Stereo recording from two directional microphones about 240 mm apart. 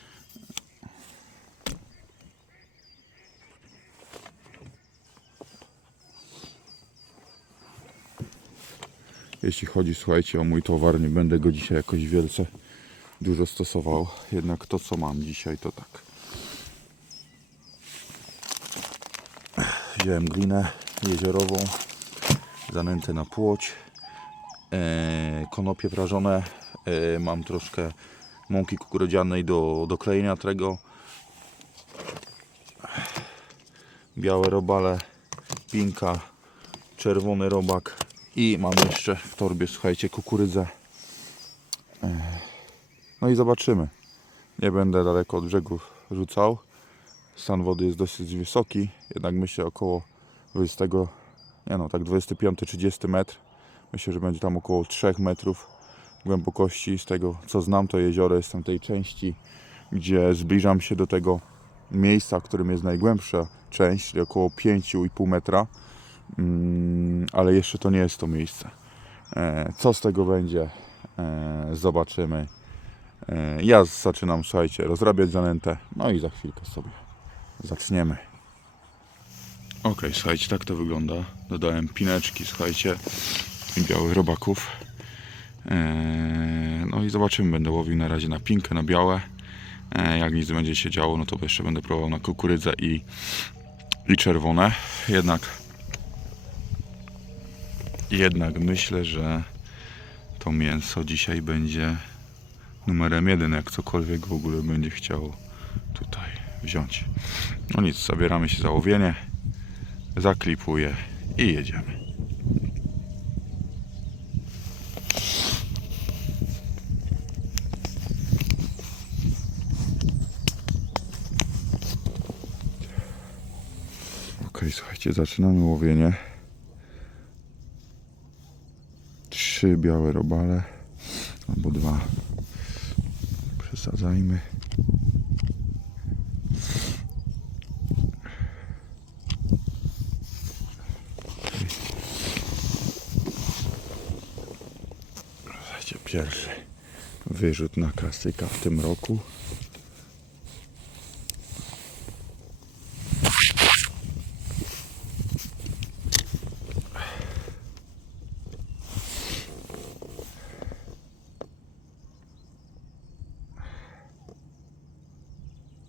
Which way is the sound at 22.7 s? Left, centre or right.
Centre.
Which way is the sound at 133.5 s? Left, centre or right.
Centre.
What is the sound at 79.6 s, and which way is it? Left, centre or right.
Speech, centre.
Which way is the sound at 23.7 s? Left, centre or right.
Centre.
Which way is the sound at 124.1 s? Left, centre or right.
Centre.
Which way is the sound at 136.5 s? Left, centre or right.
Centre.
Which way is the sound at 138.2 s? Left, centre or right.
Centre.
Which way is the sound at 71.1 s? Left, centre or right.
Centre.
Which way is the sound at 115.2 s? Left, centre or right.
Right.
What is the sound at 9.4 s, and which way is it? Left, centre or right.
Speech, right.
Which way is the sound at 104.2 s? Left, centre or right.
Centre.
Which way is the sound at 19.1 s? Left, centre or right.
Centre.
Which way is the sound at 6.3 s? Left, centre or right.
Right.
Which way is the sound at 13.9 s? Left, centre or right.
Right.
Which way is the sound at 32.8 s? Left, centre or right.
Centre.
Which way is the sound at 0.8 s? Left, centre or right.
Right.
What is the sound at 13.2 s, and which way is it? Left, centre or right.
Speech, right.